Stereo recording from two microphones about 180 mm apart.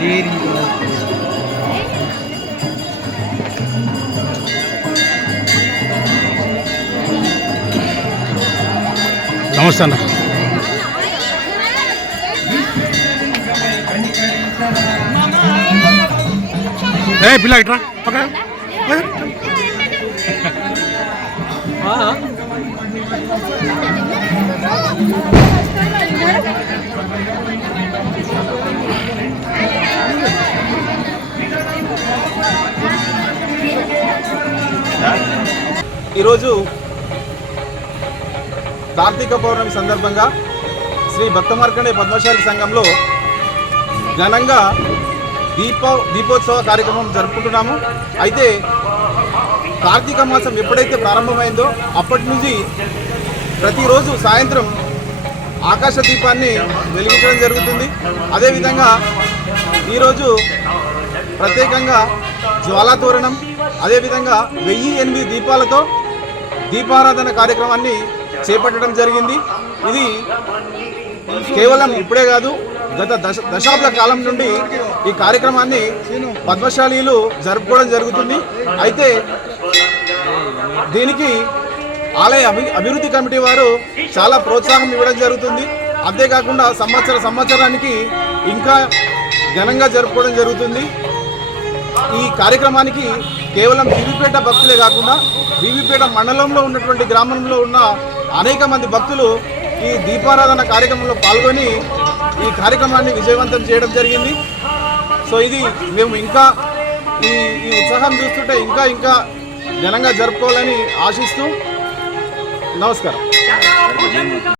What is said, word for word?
నమస్తే అన్న. ఏ పిల్ల ఇట్రా పక్క ఈరోజు కార్తీక పౌర్ణమి సందర్భంగా శ్రీ భక్త మార్కండేయ పద్మశాలి సంఘంలో ఘనంగా దీప దీపోత్సవ కార్యక్రమం జరుపుకుంటున్నాము. అయితే కార్తీక మాసం ఎప్పుడైతే ప్రారంభమైందో అప్పటి నుంచి ప్రతిరోజు సాయంత్రం ఆకాశ దీపాన్ని వెలిగించడం జరుగుతుంది. అదేవిధంగా ఈరోజు ప్రత్యేకంగా జ్వాలాతోరణం, అదేవిధంగా వెయ్యి ఎనిమిది దీపాలతో దీపారాధన కార్యక్రమాన్ని చేపట్టడం జరిగింది. ఇది కేవలం ఇప్పుడే కాదు, గత దశ దశాబ్ద కాలం నుండి ఈ కార్యక్రమాన్ని పద్మశాలీలు జరుపుకోవడం జరుగుతుంది. అయితే దీనికి ఆలయ అభి అభివృద్ధి కమిటీ వారు చాలా ప్రోత్సాహం ఇవ్వడం జరుగుతుంది. అంతేకాకుండా సంవత్సర సంవత్సరానికి ఇంకా ఘనంగా జరుపుకోవడం జరుగుతుంది. ఈ కార్యక్రమానికి కేవలం బీబీపేట భక్తులే కాకుండా బీబీపేట మండలంలో ఉన్నటువంటి గ్రామంలో ఉన్న అనేక మంది భక్తులు ఈ దీపారాధన కార్యక్రమంలో పాల్గొని ఈ కార్యక్రమాన్ని విజయవంతం చేయడం జరిగింది. సో ఇది మేము ఇంకా ఈ ఈ ఉత్సాహం చూస్తుంటే ఇంకా ఇంకా ఘనంగా జరుపుకోవాలని ఆశిస్తూ నమస్కారం.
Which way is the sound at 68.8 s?
25° left (ahead or behind).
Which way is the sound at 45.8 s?
25° left (ahead or behind).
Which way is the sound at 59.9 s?
25° left (ahead or behind).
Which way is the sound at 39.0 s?
20° left (ahead or behind).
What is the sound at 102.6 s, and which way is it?
A man's voice, 20° left (ahead or behind).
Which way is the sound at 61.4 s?
25° left (ahead or behind).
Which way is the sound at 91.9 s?
25° left (ahead or behind).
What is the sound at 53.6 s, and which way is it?
A man's voice, 25° left (ahead or behind).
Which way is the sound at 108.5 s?
25° left (ahead or behind).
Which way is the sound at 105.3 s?
30° left (ahead or behind).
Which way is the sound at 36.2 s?
25° left (ahead or behind).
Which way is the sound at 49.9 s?
25° left (ahead or behind).